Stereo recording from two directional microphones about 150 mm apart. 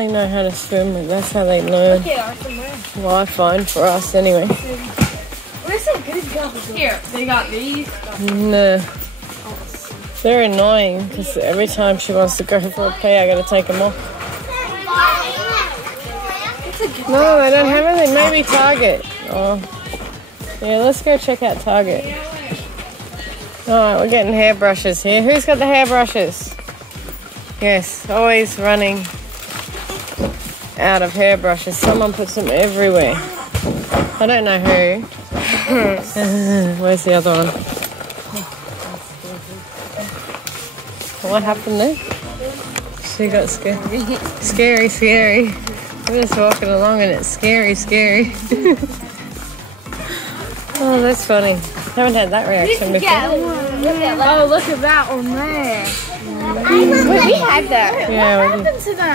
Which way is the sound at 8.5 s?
35° right (ahead or behind).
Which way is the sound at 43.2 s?
90° right.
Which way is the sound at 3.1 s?
25° right (ahead or behind).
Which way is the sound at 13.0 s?
45° right (ahead or behind).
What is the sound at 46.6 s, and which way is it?
Speech, 90° right.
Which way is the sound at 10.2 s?
45° right (ahead or behind).